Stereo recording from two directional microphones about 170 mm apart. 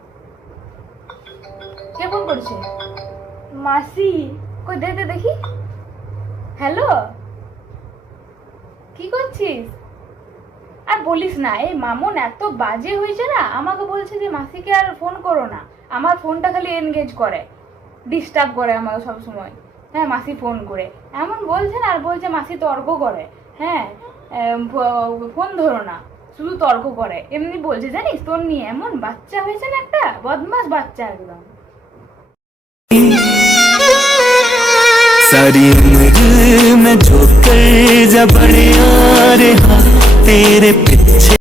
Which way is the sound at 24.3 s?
15° right (ahead or behind).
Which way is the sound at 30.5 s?
15° right (ahead or behind).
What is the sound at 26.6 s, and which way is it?
A woman's voice, 15° right (ahead or behind).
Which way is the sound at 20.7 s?
10° right (ahead or behind).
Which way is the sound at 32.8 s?
Centre (ahead or behind).